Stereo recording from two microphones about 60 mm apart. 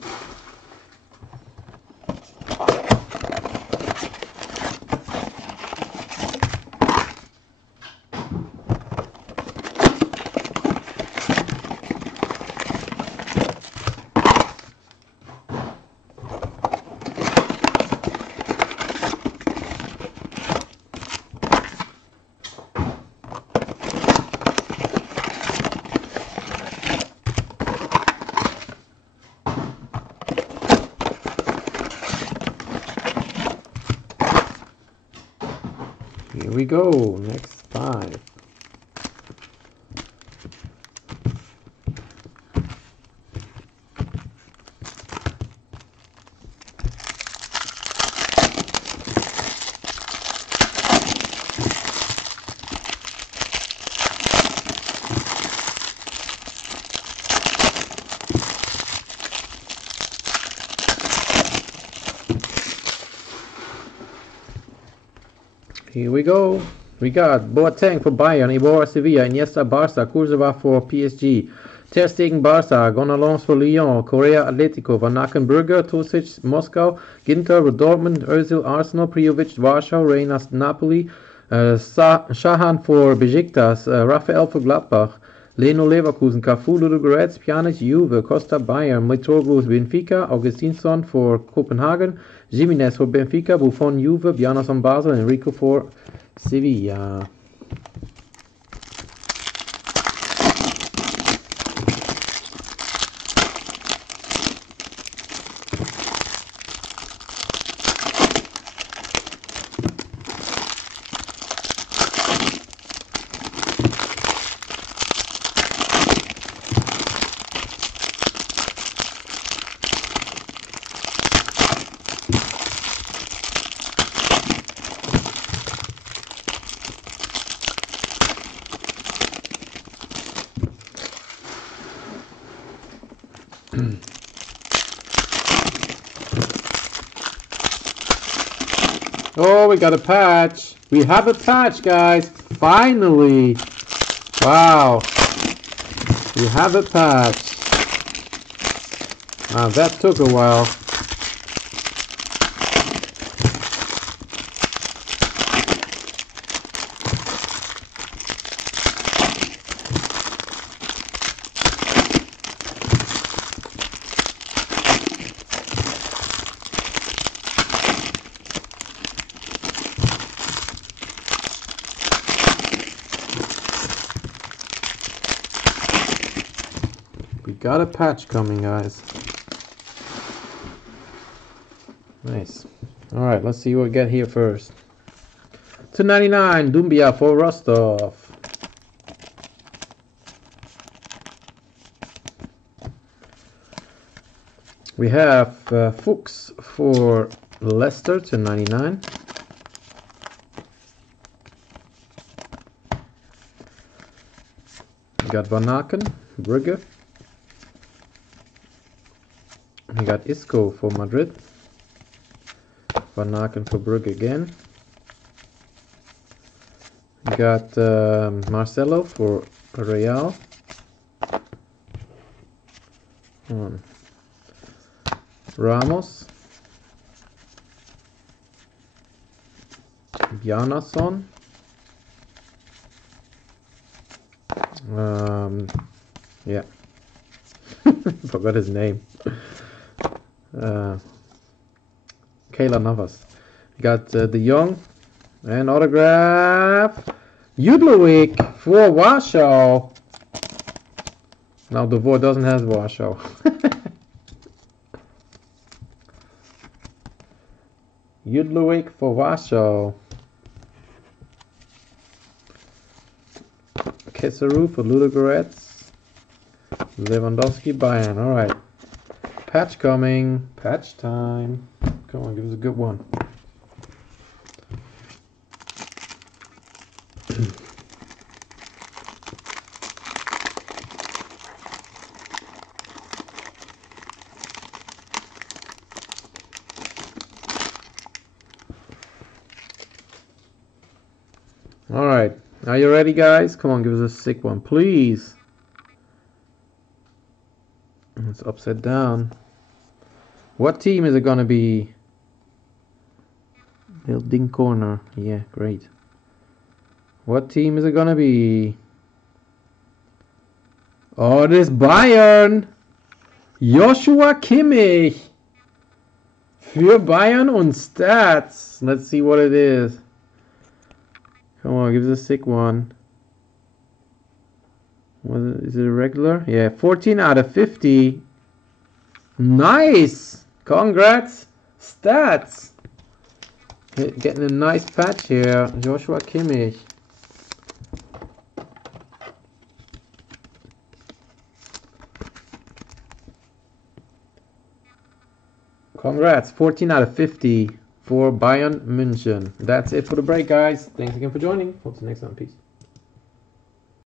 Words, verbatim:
Here we go, next five. Here we go. We got Boateng for Bayern, Iborra Sevilla, Iniesta Barca, Kurzawa for P S G, Ter Stegen Barca, Gonalons for Lyon, Correa Atletico, Van Akenburger, Tosic Moscow, Ginter Dortmund, Özil Arsenal, Prijovic Warschau, Reina Napoli, uh, Shahan for Besiktas, uh, Rafael for Gladbach, Leno Leverkusen, Cafu Ludogorets, Pjanic Juve, Costa Bayern, Mitroglou Benfica, Augustinsson for Copenhagen, Jimenez for Benfica, Buffon Juve, Bjarnason Basel, Enrico for Sevilla. Oh, we got a patch. We have a patch, guys. Finally. Wow. We have a patch. Wow, that took a while. Got a patch coming, guys. Nice. Alright, let's see what we get here first. two ninety-nine, Doumbia for Rostov. We have uh, Fuchs for Leicester to ninety-nine. We got Van Aken, Brugge. We got Isco for Madrid. Van Aken for Brugge again. We got uh, Marcelo for Real. Um, Ramos. Bjarnason. Um, yeah. Forgot his name. Uh, Keylor Navas. Got uh, De Jong and autograph Judlovic for Warsaw. Now the Devore doesn't have Warsaw. Judlovic for Warsaw. Keseru for Ludogorets. Lewandowski, Bayern. All right. Patch coming. Patch time. Come on, give us a good one. All right. Are you ready, guys? Come on, give us a sick one, please. It's upside down. What team is it gonna be? Building corner. Yeah, great. What team is it gonna be? Oh, this Bayern. Joshua Kimmich. Für Bayern und Stats. Let's see what it is. Come on, give us a sick one. What is it, is it a regular? Yeah, fourteen out of fifty. Nice! Congrats! Stats! Getting a nice patch here. Joshua Kimmich. Congrats! fourteen out of fifty for Bayern München. That's it for the break, guys. Thanks again for joining. Until next time. Peace.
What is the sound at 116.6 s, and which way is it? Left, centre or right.
Crumpling, left.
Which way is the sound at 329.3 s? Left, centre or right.
Centre.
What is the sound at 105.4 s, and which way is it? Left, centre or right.
Crumpling, left.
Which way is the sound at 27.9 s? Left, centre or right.
Centre.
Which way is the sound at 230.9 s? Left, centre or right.
Right.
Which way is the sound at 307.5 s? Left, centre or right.
Centre.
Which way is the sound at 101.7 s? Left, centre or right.
Left.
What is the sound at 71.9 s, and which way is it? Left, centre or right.
Speech, left.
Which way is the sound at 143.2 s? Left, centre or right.
Left.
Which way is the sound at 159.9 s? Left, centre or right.
Left.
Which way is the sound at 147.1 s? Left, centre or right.
Centre.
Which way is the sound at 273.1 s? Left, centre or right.
Centre.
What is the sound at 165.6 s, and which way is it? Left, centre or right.
Crumpling, left.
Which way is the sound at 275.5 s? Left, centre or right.
Centre.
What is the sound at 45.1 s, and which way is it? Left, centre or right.
Crumpling, centre.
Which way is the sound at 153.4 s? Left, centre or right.
Left.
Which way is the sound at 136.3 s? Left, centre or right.
Left.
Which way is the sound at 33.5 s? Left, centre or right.
Centre.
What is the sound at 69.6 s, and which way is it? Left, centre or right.
Speech, centre.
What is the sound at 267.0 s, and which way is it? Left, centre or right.
Speech, centre.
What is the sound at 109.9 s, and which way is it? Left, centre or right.
Crumpling, left.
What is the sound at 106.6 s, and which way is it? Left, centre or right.
Crumpling, centre.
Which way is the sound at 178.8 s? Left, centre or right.
Left.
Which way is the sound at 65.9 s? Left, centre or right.
Centre.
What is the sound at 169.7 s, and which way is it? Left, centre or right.
Crumpling, left.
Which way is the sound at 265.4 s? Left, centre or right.
Left.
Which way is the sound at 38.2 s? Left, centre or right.
Left.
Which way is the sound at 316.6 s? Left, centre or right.
Left.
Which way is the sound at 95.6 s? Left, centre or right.
Centre.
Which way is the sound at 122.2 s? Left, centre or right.
Left.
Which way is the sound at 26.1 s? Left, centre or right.
Centre.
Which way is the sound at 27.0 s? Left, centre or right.
Centre.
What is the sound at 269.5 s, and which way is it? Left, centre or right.
Speech, centre.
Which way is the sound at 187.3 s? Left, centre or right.
Left.